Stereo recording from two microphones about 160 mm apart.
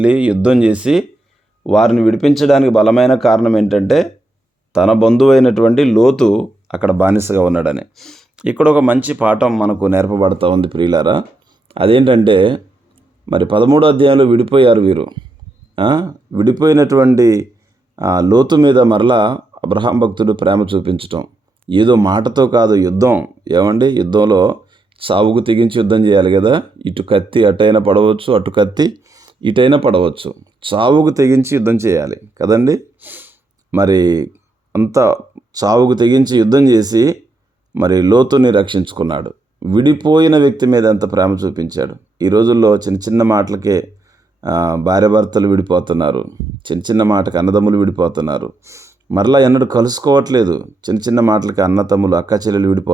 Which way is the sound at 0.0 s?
5° right (ahead or behind).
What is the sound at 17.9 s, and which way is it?
Speech, 25° right (ahead or behind).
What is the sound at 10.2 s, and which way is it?
Speech, 35° right (ahead or behind).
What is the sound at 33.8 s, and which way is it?
Speech, 25° right (ahead or behind).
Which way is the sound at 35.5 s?
25° right (ahead or behind).